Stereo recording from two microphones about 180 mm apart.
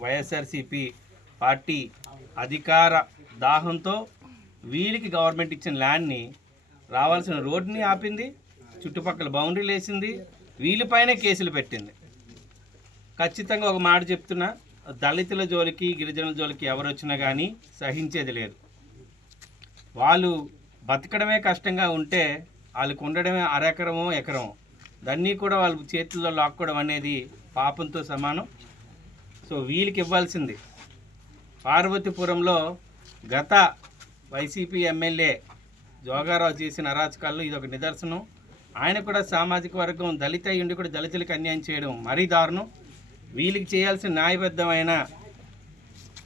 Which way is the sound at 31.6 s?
20° right (ahead or behind).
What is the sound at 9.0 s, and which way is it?
A man's voice, 15° right (ahead or behind).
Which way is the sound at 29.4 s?
20° right (ahead or behind).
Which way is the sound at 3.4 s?
20° right (ahead or behind).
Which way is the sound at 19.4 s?
15° right (ahead or behind).